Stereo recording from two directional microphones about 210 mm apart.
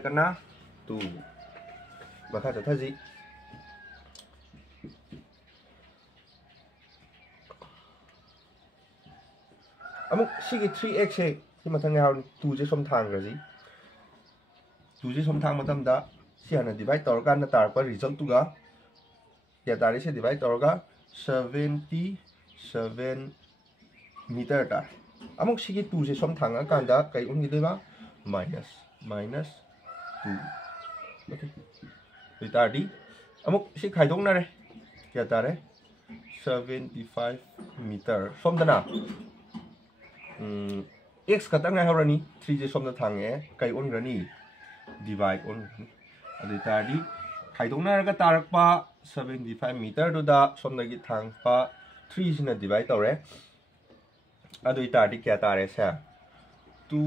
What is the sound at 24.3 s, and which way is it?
Speech, centre (ahead or behind).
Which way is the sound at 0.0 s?
10° left (ahead or behind).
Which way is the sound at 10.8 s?
25° left (ahead or behind).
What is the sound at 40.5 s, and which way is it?
Speech, 5° left (ahead or behind).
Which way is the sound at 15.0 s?
Centre (ahead or behind).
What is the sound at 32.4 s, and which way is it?
Speech, 5° left (ahead or behind).